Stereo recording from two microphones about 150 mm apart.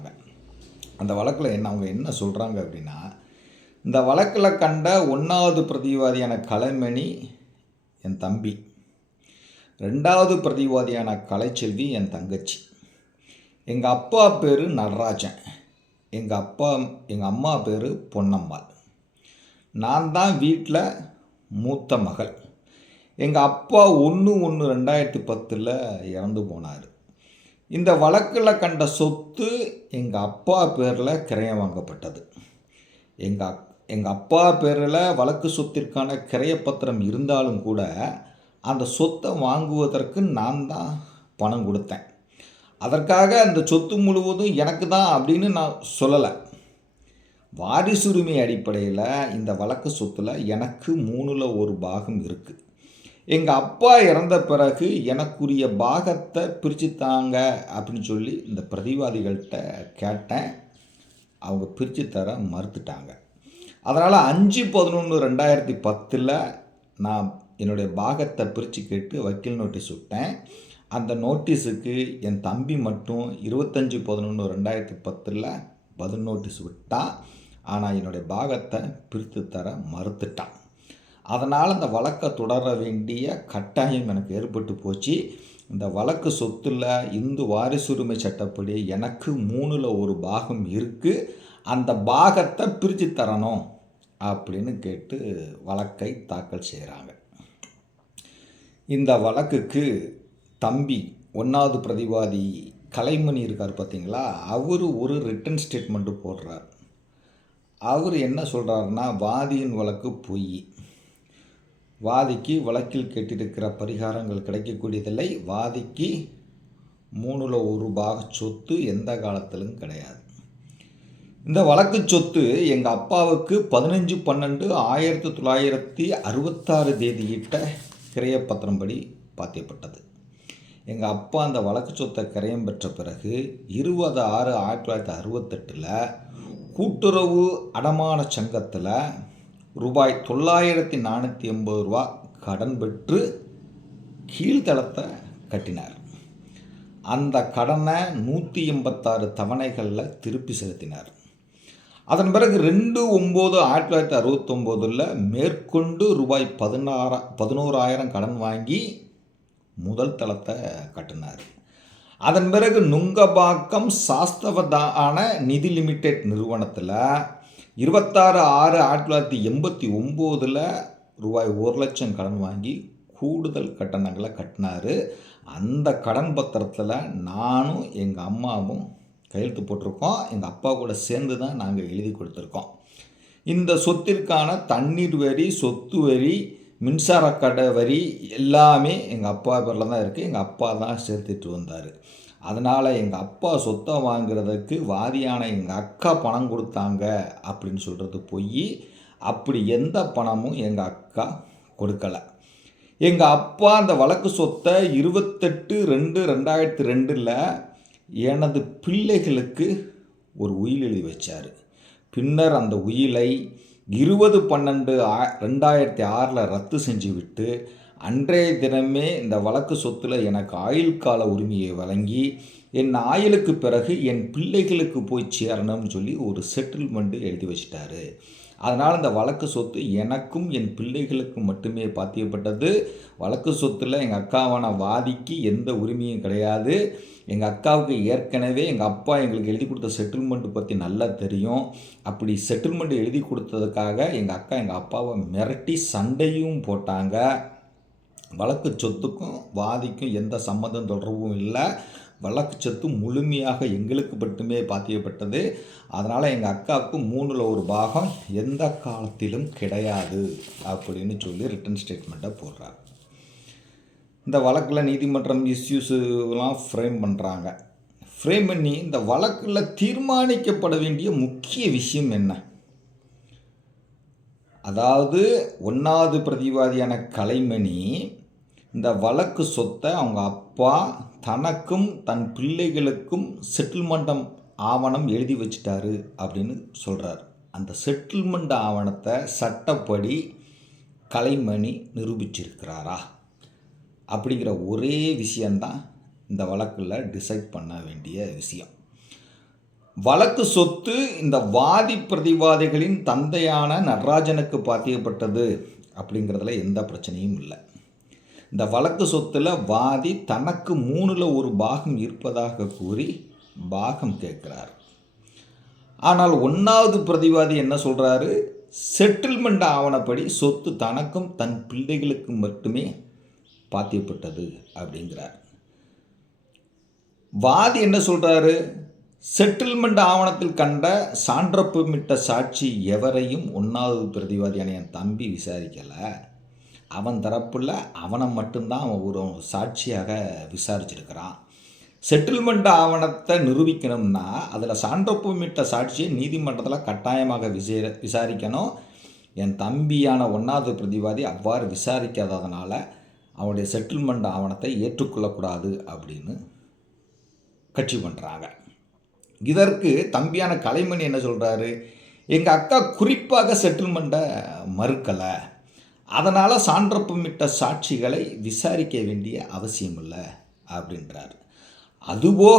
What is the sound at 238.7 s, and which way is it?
Speech, centre (ahead or behind).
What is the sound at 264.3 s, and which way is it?
Speech, 5° right (ahead or behind).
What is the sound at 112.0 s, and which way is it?
A man's voice, 5° right (ahead or behind).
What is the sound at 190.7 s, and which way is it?
Speech, 50° right (ahead or behind).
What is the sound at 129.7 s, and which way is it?
Speech, 5° right (ahead or behind).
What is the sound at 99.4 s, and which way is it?
A man's voice, 50° right (ahead or behind).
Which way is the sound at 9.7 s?
Centre (ahead or behind).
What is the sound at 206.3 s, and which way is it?
A man's voice, 5° right (ahead or behind).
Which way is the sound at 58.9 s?
5° right (ahead or behind).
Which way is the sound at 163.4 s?
50° right (ahead or behind).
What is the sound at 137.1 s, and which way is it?
Speech, centre (ahead or behind).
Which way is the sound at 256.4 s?
5° right (ahead or behind).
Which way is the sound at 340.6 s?
Centre (ahead or behind).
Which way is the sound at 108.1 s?
5° right (ahead or behind).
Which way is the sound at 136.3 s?
5° right (ahead or behind).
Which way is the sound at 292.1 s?
55° right (ahead or behind).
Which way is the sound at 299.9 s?
5° right (ahead or behind).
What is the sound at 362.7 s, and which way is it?
A man's voice, centre (ahead or behind).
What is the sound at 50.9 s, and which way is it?
A man's voice, centre (ahead or behind).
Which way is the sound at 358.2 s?
5° right (ahead or behind).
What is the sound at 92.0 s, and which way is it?
A man's voice, 5° right (ahead or behind).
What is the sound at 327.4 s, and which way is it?
Speech, 5° right (ahead or behind).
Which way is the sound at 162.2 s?
5° right (ahead or behind).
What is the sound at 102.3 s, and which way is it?
A man's voice, centre (ahead or behind).